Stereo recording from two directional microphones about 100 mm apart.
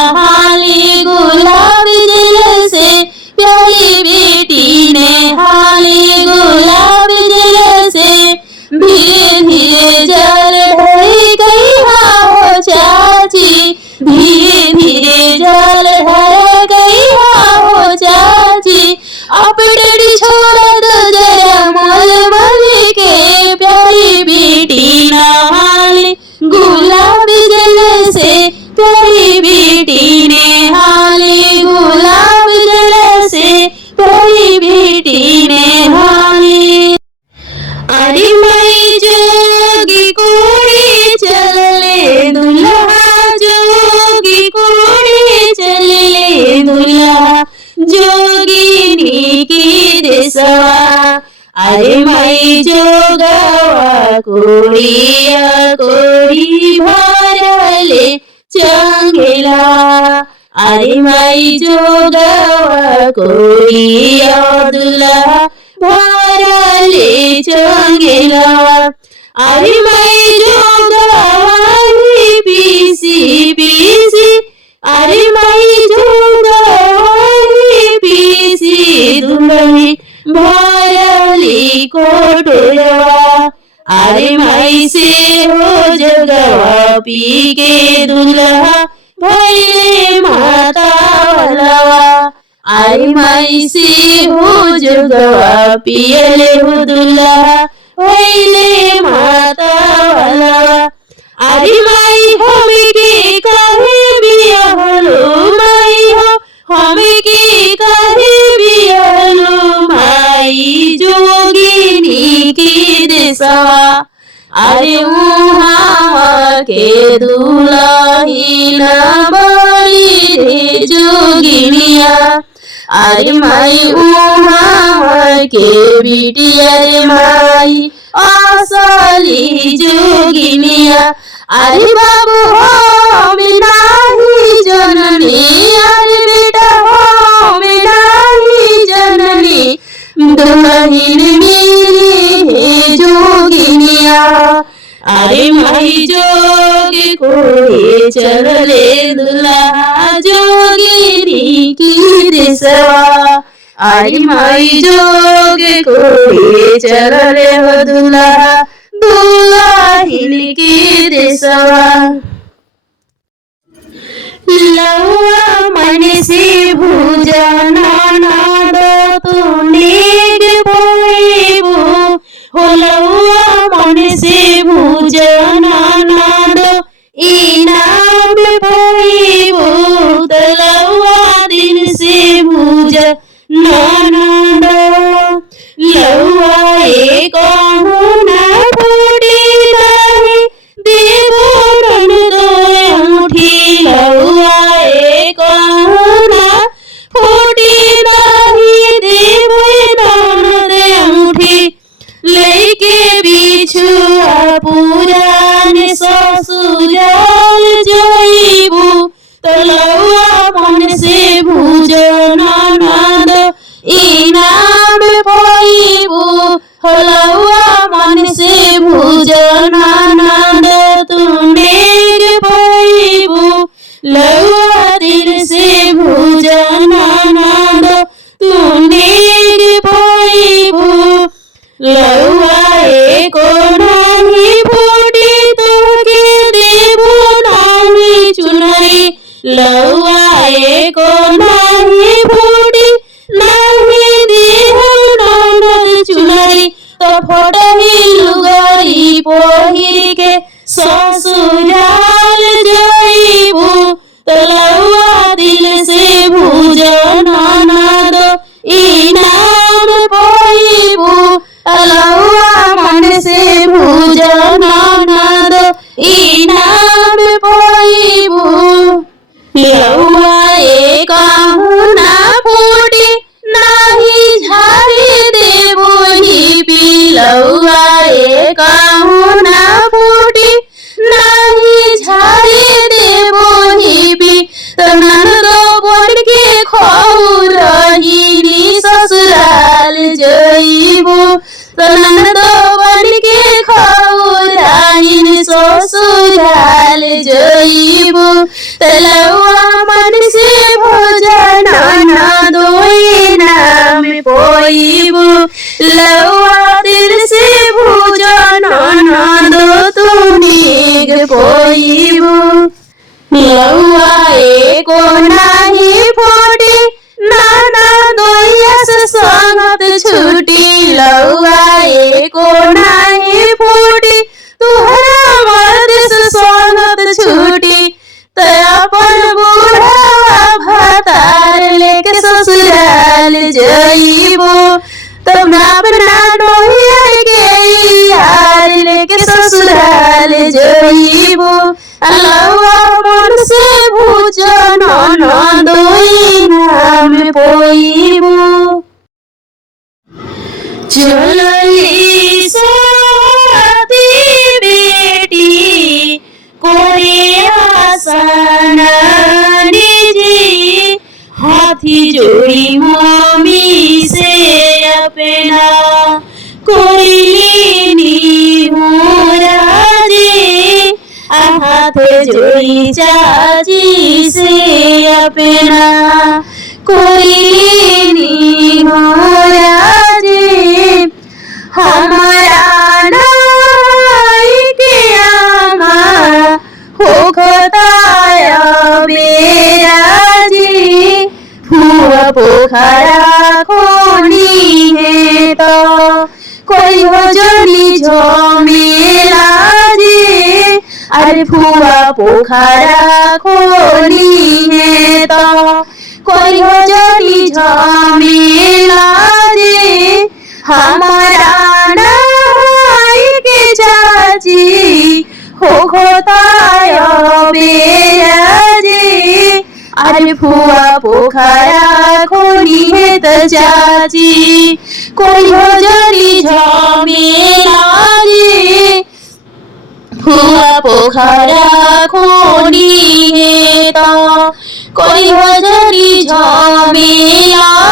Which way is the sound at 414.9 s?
30° right (ahead or behind).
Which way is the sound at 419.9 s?
40° right (ahead or behind).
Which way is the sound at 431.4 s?
55° right (ahead or behind).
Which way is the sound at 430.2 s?
50° right (ahead or behind).